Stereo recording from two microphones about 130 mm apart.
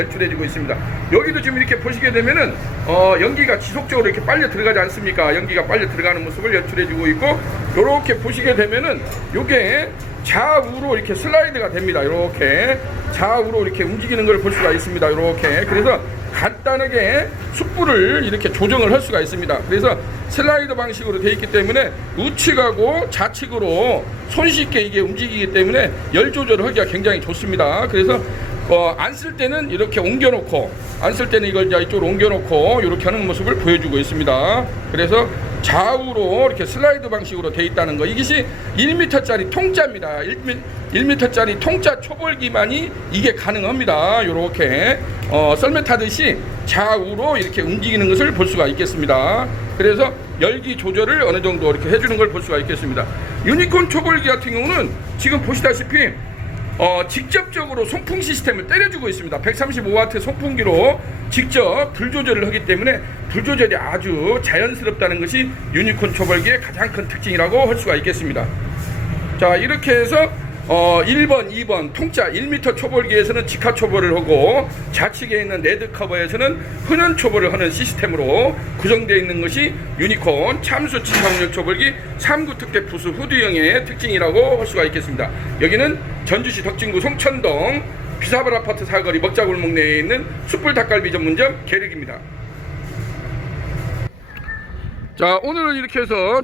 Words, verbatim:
추려지고 있습니다. 여기도 지금 이렇게 보시게 되면은 어, 연기가 지속적으로 이렇게 빨려 들어가지 않습니까? 연기가 빨려 들어가는 모습을 연출해주고 있고, 이렇게 보시게 되면은 요게 좌우로 이렇게 슬라이드가 됩니다. 이렇게 좌우로 이렇게 움직이는 걸 볼 수가 있습니다. 이렇게. 그래서 간단하게 숯불을 이렇게 조정을 할 수가 있습니다. 그래서 슬라이드 방식으로 되어 있기 때문에 우측하고 좌측으로 손쉽게 이게 움직이기 때문에 열 조절을 하기가 굉장히 좋습니다. 그래서 어, 안 쓸 때는 이렇게 옮겨놓고, 안 쓸 때는 이걸 이제 이쪽으로 옮겨놓고 이렇게 하는 모습을 보여주고 있습니다. 그래서 좌우로 이렇게 슬라이드 방식으로 되어 있다는 거. 이것이 일 미터짜리 통짜입니다. 일 미터짜리 통짜 초벌기만이 이게 가능합니다. 이렇게 어, 썰매 타듯이 좌우로 이렇게 움직이는 것을 볼 수가 있겠습니다. 그래서 열기 조절을 어느 정도 이렇게 해주는 걸 볼 수가 있겠습니다. 유니콘 초벌기 같은 경우는 지금 보시다시피 어, 직접적으로 송풍 시스템을 때려주고 있습니다. 백삼십오 와트 송풍기로 직접 불 조절을 하기 때문에 불 조절이 아주 자연스럽다는 것이 유니콘 초벌기의 가장 큰 특징이라고 할 수가 있겠습니다. 자, 이렇게 해서 어, 일 번, 이 번 통짜 일 미터 초벌기에서는 직화 초벌을 하고, 좌측에 있는 레드 커버에서는 흔연 초벌을 하는 시스템으로 구성되어 있는 것이 유니콘 참수 직화운영 초벌기 삼 구 특대 부수 후드형의 특징이라고 할 수가 있겠습니다. 여기는 전주시 덕진구 송천동 비사발 아파트 사거리 먹자골목 내에 있는 숯불 닭갈비 전문점 계륵입니다. 자, 오늘은 이렇게 해서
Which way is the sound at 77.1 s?
15° right (ahead or behind).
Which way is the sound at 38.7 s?
35° right (ahead or behind).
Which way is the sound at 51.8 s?
25° right (ahead or behind).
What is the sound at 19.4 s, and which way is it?
A man's voice, 30° right (ahead or behind).